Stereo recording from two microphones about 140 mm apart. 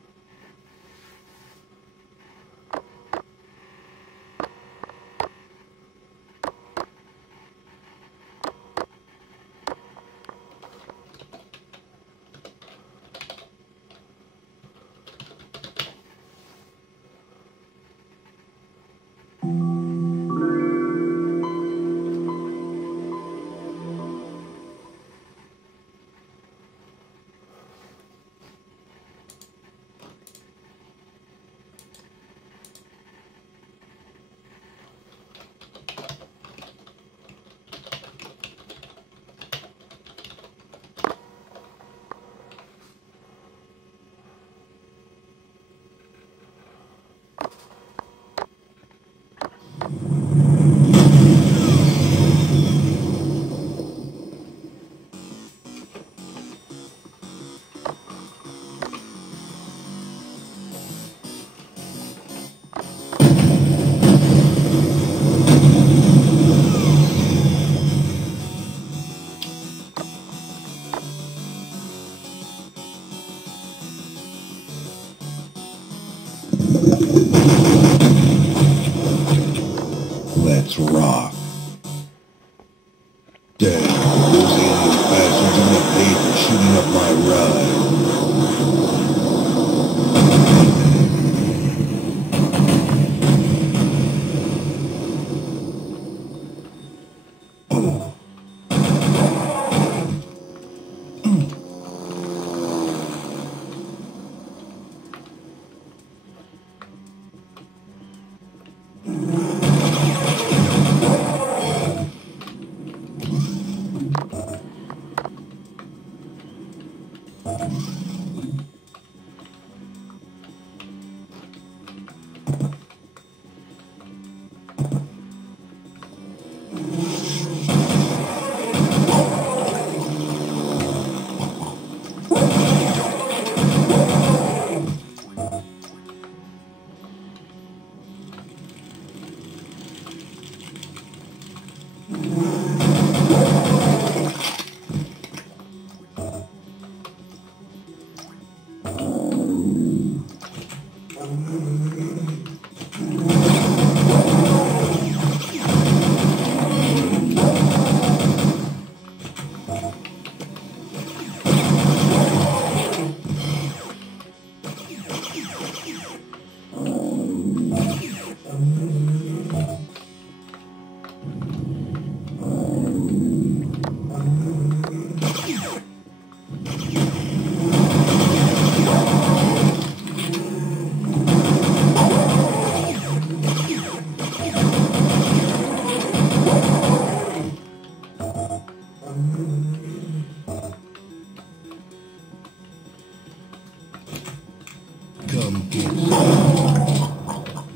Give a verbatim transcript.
Let's rock. Dead. Losing any bastards on the page for shooting up my ride. Come get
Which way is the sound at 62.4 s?
70° left (ahead or behind).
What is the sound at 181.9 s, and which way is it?
Music, 30° left (ahead or behind).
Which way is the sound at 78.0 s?
Centre (ahead or behind).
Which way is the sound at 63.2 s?
25° left (ahead or behind).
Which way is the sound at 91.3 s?
50° left (ahead or behind).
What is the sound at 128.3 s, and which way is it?
Music, 5° right (ahead or behind).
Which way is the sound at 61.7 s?
25° left (ahead or behind).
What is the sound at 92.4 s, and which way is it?
Music, 45° left (ahead or behind).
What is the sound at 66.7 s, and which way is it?
Vehicle, 5° right (ahead or behind).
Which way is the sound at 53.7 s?
25° left (ahead or behind).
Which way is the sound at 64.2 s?
25° left (ahead or behind).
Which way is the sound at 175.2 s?
5° right (ahead or behind).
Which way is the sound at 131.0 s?
5° right (ahead or behind).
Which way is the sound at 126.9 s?
5° right (ahead or behind).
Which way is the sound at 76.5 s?
25° left (ahead or behind).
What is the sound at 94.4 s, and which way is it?
Vehicle, 10° right (ahead or behind).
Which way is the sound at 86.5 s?
Centre (ahead or behind).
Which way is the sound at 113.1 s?
5° right (ahead or behind).